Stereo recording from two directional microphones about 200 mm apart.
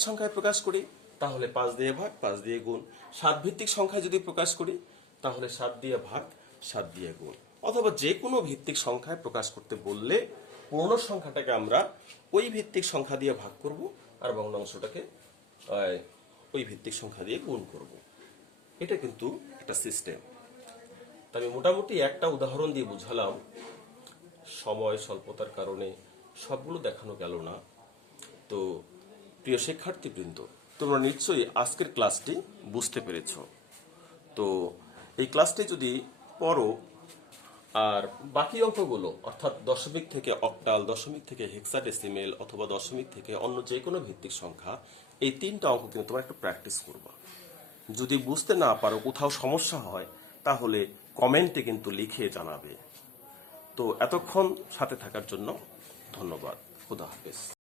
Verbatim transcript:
সংখ্যায় প্রকাশ করি তাহলে পাঁচ দিয়ে ভাগ, পাঁচ দিয়ে গুণ। সাত ভিত্তিক সংখ্যায় যদি প্রকাশ করি তাহলে সাত দিয়ে ভাগ, সাত দিয়ে গুণ। অথবা যে কোনো ভিত্তিক সংখ্যায় প্রকাশ করতে বললে পূর্ণ সংখ্যাটাকে আমরা ওই ভিত্তিক সংখ্যা দিয়ে ভাগ করব আর ভগ্নাংশটাকে ওই ভিত্তিক সংখ্যা দিয়ে গুণ করব। এটা কিন্তু একটা সিস্টেম। তবে মোটামুটি একটা উদাহরণ দিয়ে বুঝালাম, সময় স্বল্পতার কারণে সবগুলো দেখানো গেল না। তো প্রিয় শিক্ষার্থীবৃন্দ, তোমরা নিশ্চয়ই আজকের ক্লাসটি বুঝতে পেরেছ। তো এই ক্লাসটি যদি পড়ো আর বাকি অঙ্কগুলো অর্থাৎ দশমিক থেকে অক্টাল, দশমিক থেকে হেক্সাডেসিমেল অথবা দশমিক থেকে অন্য যে কোনো ভিত্তিক সংখ্যা, এই তিনটা অঙ্ক কিন্তু তোমরা একটু প্র্যাকটিস করবা। যদি বুঝতে না পারো, কোথাও সমস্যা হয়, তাহলে কমেন্টে কিন্তু লিখে জানাবে। তো এতক্ষণ সাথে থাকার জন্য ধন্যবাদ। খুদা হাফেজ।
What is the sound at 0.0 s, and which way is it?
A man's voice, 25° right (ahead or behind).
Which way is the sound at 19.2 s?
45° right (ahead or behind).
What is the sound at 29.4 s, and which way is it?
Speech, 35° right (ahead or behind).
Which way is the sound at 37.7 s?
Centre (ahead or behind).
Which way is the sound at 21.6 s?
30° right (ahead or behind).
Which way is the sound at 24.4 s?
30° right (ahead or behind).